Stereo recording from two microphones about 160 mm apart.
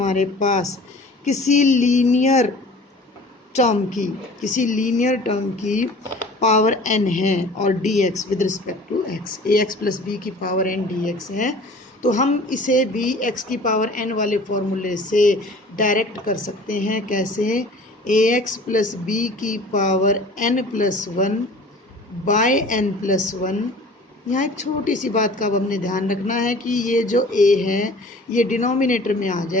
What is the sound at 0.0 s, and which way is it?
A woman's voice, 50° left (ahead or behind).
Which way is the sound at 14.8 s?
55° left (ahead or behind).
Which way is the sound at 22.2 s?
55° left (ahead or behind).